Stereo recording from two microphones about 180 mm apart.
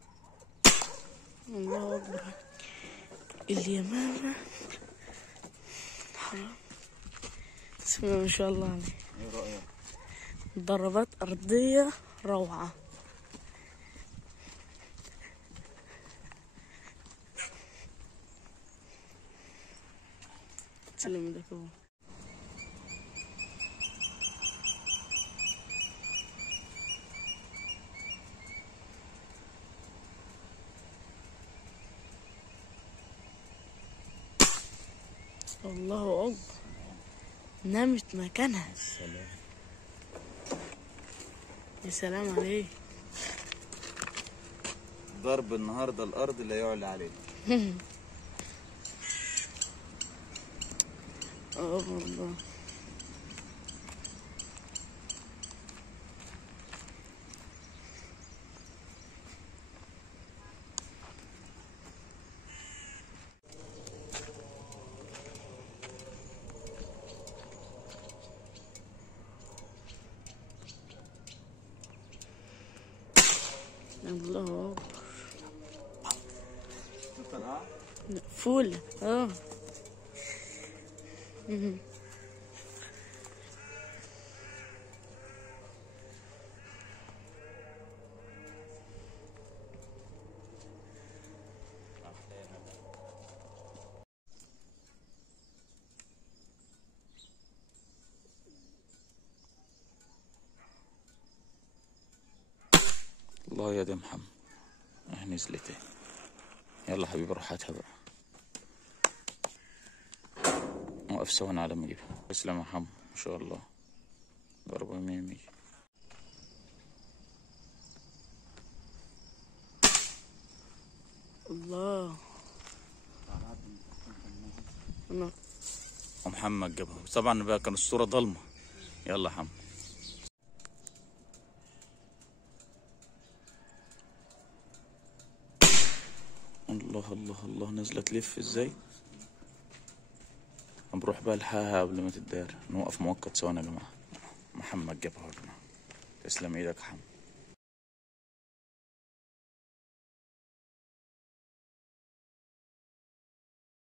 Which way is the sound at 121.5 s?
Centre (ahead or behind).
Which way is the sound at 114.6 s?
Centre (ahead or behind).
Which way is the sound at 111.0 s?
Centre (ahead or behind).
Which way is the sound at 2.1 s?
Centre (ahead or behind).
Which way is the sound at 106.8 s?
Centre (ahead or behind).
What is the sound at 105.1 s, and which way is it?
Zipper, centre (ahead or behind).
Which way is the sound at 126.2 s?
Centre (ahead or behind).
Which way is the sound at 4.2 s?
10° right (ahead or behind).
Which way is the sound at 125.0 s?
Centre (ahead or behind).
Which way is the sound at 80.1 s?
15° right (ahead or behind).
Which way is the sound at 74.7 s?
Centre (ahead or behind).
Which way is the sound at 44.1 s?
Centre (ahead or behind).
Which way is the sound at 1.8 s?
5° right (ahead or behind).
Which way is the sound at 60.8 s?
15° right (ahead or behind).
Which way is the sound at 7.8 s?
Centre (ahead or behind).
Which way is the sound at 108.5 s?
45° right (ahead or behind).